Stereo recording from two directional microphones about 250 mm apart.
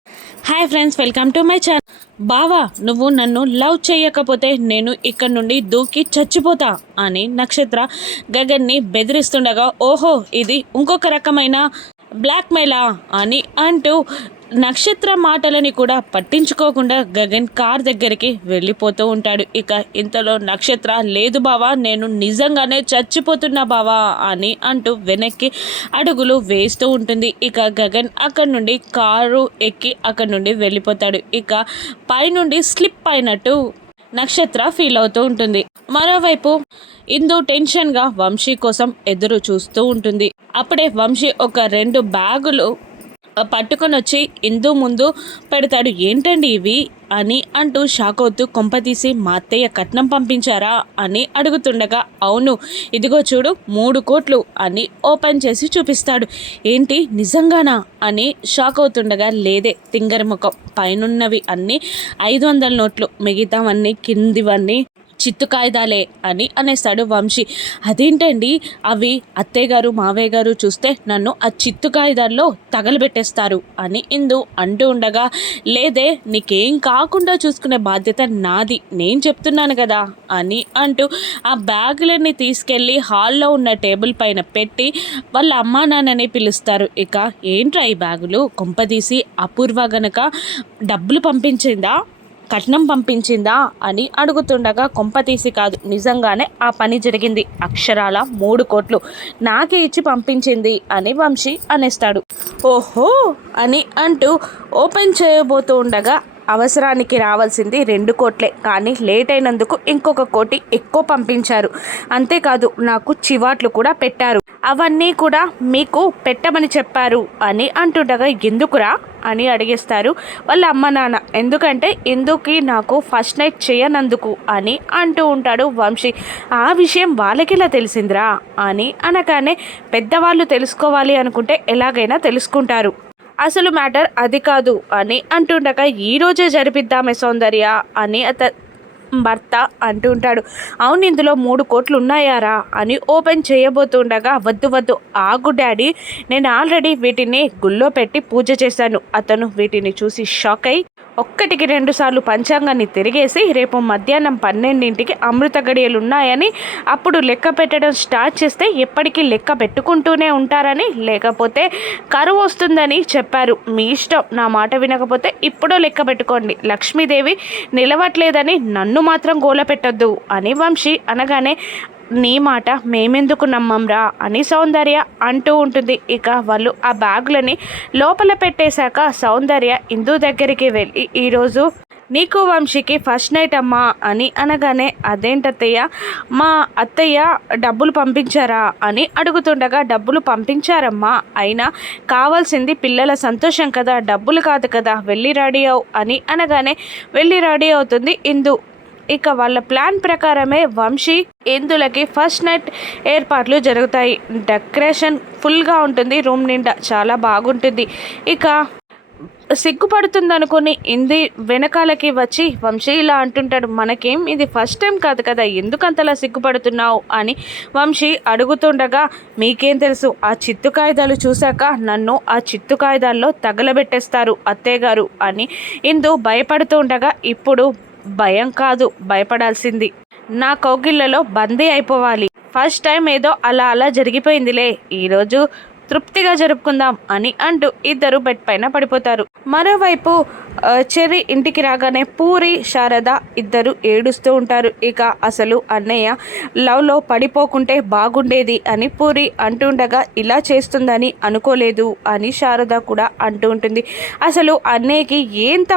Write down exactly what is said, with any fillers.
Hi friends, welcome to my channel. బావా, నువ్వు నన్ను లవ్ చేయకపోతే నేను ఇక్కడ నుండి దూకి చచ్చిపోతా అని నక్షత్ర గగన్ని బెదిరిస్తుండగా, ఓహో ఇది ఇంకొక రకమైన బ్లాక్మెయిలా అని అంటూ నక్షత్ర మాటలని కూడా పట్టించుకోకుండా గగన్ కార్ దగ్గరికి వెళ్ళిపోతూ ఉంటాడు. ఇక ఇంతలో నక్షత్ర, లేదు బావా, నేను నిజంగానే చచ్చిపోతున్నా బావా అని అంటూ వెనక్కి అడుగులు వేస్తూ ఉంటుంది. ఇక గగన్ అక్కడి నుండి కారు ఎక్కి అక్కడి నుండి వెళ్ళిపోతాడు. ఇక పైనుండి స్లిప్ అయినట్టు నక్షత్ర ఫీల్ అవుతూ ఉంటుంది. మరోవైపు ఇందు టెన్షన్గా వంశీ కోసం ఎదురు చూస్తూ ఉంటుంది. అప్పుడే వంశీ ఒక రెండు బ్యాగులు పట్టుకొని వచ్చి ఇందు ముందు పెడతాడు. ఏంటండి ఇవి అని అంటూ షాక్ అవుతూ, కొంపతీసి మా అత్తయ్య కట్నం పంపించారా అని అడుగుతుండగా, అవును ఇదిగో చూడు మూడు కోట్లు అని ఓపెన్ చేసి చూపిస్తాడు. ఏంటి నిజంగానా అని షాక్ అవుతుండగా, లేదే తింగరి ముఖం, పైనున్నవి అన్నీ ఐదు వందల నోట్లు, మిగతావన్నీ కిందివన్నీ చిత్తు కాయిదాలే అని అనేస్తాడు వంశీ. అదేంటండి, అవి అత్తయ్య గారు మావయ్య గారు చూస్తే నన్ను ఆ చిత్తు కాయిదాల్లో తగలబెట్టేస్తారు అని ఇందు అంటూ ఉండగా, లేదే నీకేం కాకుండా చూసుకునే బాధ్యత నాది, నేను చెప్తున్నాను కదా అని అంటూ ఆ బ్యాగులన్నీ తీసుకెళ్ళి హాల్లో ఉన్న టేబుల్ పైన పెట్టి వాళ్ళ అమ్మా నాన్నని పిలుస్తారు. ఇక ఏంట్రా ఈ బ్యాగులు, కొంపదీసి అపూర్వ గనక డబ్బులు పంపించిందా, కట్నం పంపించిందా అని అడుగుతుండగా, కొంపతీసి కాదు, నిజంగానే ఆ పని జరిగింది, అక్షరాల మూడు కోట్లు నాకే ఇచ్చి పంపించింది అని వంశీ అనేస్తాడు. ఓహో అని అంటూ ఓపెన్ చేయబోతూ ఉండగా, అవసరానికి రావాల్సింది రెండు కోట్లే, కానీ లేట్ అయినందుకు ఇంకొక కోటి ఎక్కువ పంపించారు, అంతేకాదు నాకు చివాట్లు కూడా పెట్టారు, అవన్నీ కూడా మీకు పెట్టమని చెప్పారు అని అంటుండగా, ఎందుకురా అని అడిగేస్తారు వాళ్ళ అమ్మ నాన్న. ఎందుకంటే ఎందుకు నాకు ఫస్ట్ నైట్ చేయనందుకు అని అంటూ ఉంటాడు వంశీ. ఆ విషయం వాళ్ళకి ఇలా తెలిసిందిరా అని అనగానే, పెద్దవాళ్ళు తెలుసుకోవాలి అనుకుంటే ఎలాగైనా తెలుసుకుంటారు, అసలు మ్యాటర్ అది కాదు అని అంటుండగా, ఈరోజే జరిపిద్దామే సౌందర్య అని అత భర్త అంటుంటాడు. అవును ఇందులో మూడు కోట్లు ఉన్నాయారా అని ఓపెన్ చేయబోతుండగా, వద్దు వద్దు ఆగు డాడీ, నేను ఆల్రెడీ వీటిని గుళ్ళో పెట్టి పూజ చేశాను. అతను వీటిని చూసి షాక్ అయి ఒక్కటికి రెండు సార్లు పంచాంగాన్ని తిరిగేసి, రేపు మధ్యాహ్నం పన్నెండింటికి అమృత గడియలు ఉన్నాయని, అప్పుడు లెక్క పెట్టడం స్టార్ట్ చేస్తే ఎప్పటికీ లెక్క పెట్టుకుంటూనే ఉంటారని, లేకపోతే కరువు వస్తుందని చెప్పారు, మీ ఇష్టం, నా మాట వినకపోతే ఇప్పుడో లెక్క పెట్టుకోండి, లక్ష్మీదేవి నిలవట్లేదని నన్ను మాత్రం గోల పెట్టొద్దు అని వంశీ అనగానే, నీ మాట మేమెందుకు నమ్మంరా అని సౌందర్య అంటూ ఉంటుంది. ఇక వాళ్ళు ఆ బ్యాగులని లోపల పెట్టేశాక సౌందర్య ఇందు దగ్గరికి వెళ్ళి, ఈరోజు నీకు వంశీకి ఫస్ట్ నైట్ అమ్మా అని అనగానే, అదేంటత్తయ్య మా అత్తయ్య డబ్బులు పంపించారా అని అడుగుతుండగా, డబ్బులు పంపించారమ్మా, అయినా కావాల్సింది పిల్లల సంతోషం కదా, డబ్బులు కాదు కదా, వెళ్ళి రెడీ అవు అని అనగానే వెళ్ళి రెడీ అవుతుంది ఇందు. ఇక వాళ్ళ ప్లాన్ ప్రకారమే వంశీ ఇందులకి ఫస్ట్ నైట్ ఏర్పాట్లు జరుగుతాయి. డెకరేషన్ ఫుల్గా ఉంటుంది, రూమ్ నిండా చాలా బాగుంటుంది. ఇక సిగ్గుపడుతుంది అనుకుని ఇంది వెనకాలకి వచ్చి వంశీ ఇలా అంటుంటాడు, మనకేం ఇది ఫస్ట్ టైం కాదు కదా, ఎందుకంతలా సిగ్గుపడుతున్నావు అని వంశీ అడుగుతుండగా, మీకేం తెలుసు, ఆ చిత్తు కాగితాలు చూశాక నన్ను ఆ చిత్తు కాగితాల్లో తగలబెట్టేస్తారు అత్తయ్య గారు అని ఇందు భయపడుతూ ఉండగా, ఇప్పుడు భయం కాదు భయపడాల్సింది, నా కౌగిళ్లలో బందీ అయిపోవాలి, ఫస్ట్ టైం ఏదో అలా అలా జరిగిపోయిందిలే, ఈరోజు తృప్తిగా జరుపుకుందాం అని అంటూ ఇద్దరు బెడ్ పైన పడిపోతారు. మరోవైపు చెర్రీ ఇంటికి రాగానే పూరి శారద ఇద్దరు ఏడుస్తూ ఉంటారు. ఇక అసలు అన్నయ్య లవ్లో పడిపోకుంటే బాగుండేది అని పూరి అంటుండగా, ఇలా చేస్తుందని అనుకోలేదు అని శారద కూడా అంటూ ఉంటుంది. అసలు అన్నయ్యకి ఏంత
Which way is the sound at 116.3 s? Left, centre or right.
Centre.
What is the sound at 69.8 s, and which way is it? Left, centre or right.
Speech, centre.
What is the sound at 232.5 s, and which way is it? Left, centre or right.
Speech, centre.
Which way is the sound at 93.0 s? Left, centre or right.
Centre.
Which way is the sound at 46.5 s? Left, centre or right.
Right.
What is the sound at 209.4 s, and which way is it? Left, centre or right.
Speech, centre.